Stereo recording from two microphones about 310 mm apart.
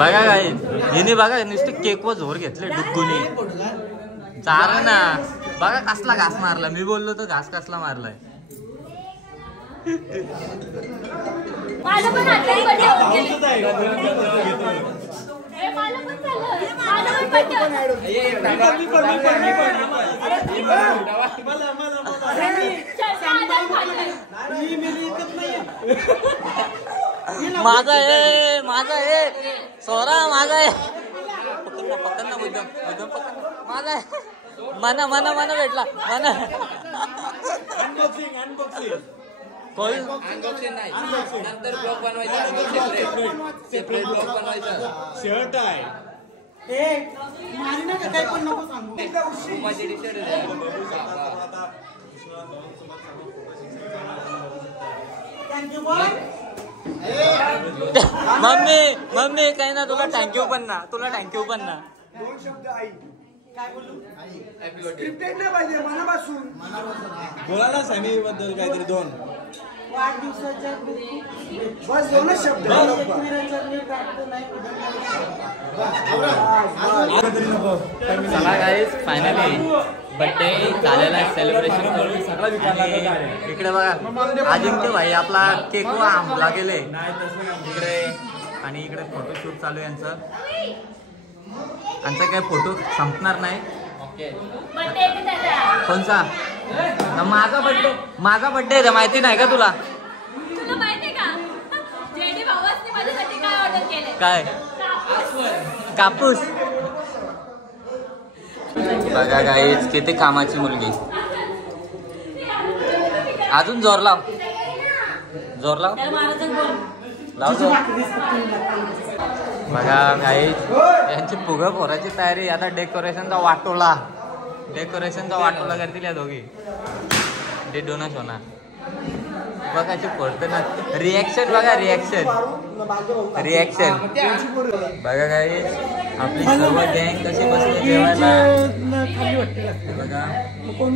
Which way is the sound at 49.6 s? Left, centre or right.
Right.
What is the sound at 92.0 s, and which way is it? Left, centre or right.
A man's voice, centre.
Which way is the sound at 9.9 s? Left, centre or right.
Centre.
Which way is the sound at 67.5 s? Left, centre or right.
Left.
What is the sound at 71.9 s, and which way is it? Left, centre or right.
A man's voice, right.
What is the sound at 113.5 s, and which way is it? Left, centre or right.
A man's voice, centre.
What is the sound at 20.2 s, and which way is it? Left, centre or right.
Speech, centre.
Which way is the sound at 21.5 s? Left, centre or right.
Left.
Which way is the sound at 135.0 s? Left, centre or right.
Centre.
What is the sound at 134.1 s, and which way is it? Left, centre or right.
A woman's voice, right.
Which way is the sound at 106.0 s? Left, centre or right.
Centre.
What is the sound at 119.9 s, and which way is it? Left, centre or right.
A man's voice, centre.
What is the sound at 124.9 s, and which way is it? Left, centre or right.
A man's voice, centre.